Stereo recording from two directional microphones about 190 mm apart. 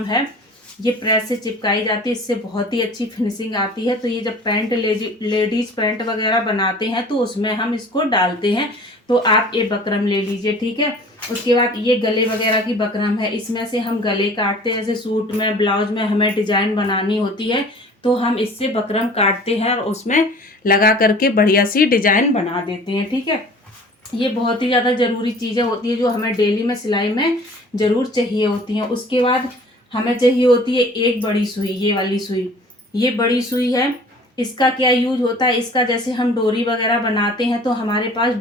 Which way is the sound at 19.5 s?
30° left (ahead or behind).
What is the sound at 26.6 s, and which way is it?
Speech, 25° left (ahead or behind).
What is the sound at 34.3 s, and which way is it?
Speech, 25° left (ahead or behind).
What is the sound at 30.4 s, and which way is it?
Speech, 25° left (ahead or behind).